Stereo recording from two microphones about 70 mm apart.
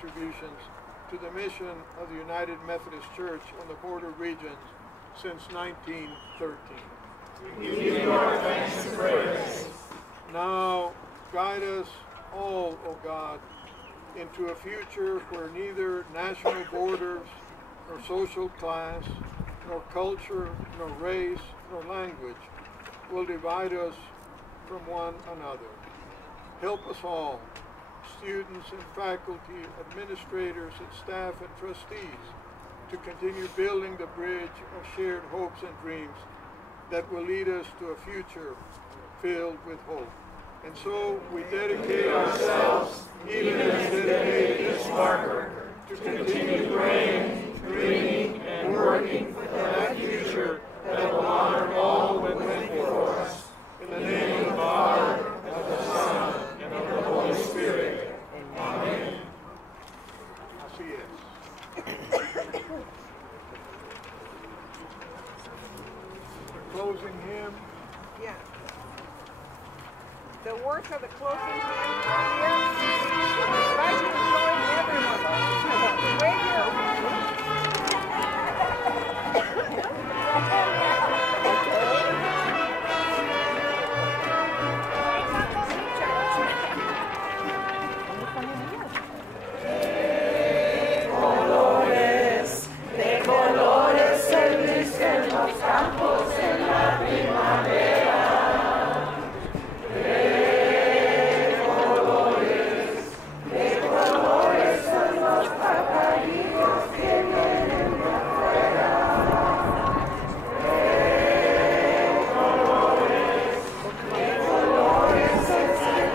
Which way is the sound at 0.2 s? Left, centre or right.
Centre.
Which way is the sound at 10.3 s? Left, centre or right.
Centre.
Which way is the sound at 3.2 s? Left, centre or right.
Left.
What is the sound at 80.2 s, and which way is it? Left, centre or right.
Run, left.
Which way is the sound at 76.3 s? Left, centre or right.
Centre.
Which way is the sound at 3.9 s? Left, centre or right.
Centre.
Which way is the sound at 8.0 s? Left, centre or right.
Centre.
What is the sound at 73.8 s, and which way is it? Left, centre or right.
Speech, centre.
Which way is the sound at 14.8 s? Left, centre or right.
Left.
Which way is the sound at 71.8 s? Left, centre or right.
Centre.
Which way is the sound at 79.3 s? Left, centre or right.
Left.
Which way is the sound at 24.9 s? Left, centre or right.
Centre.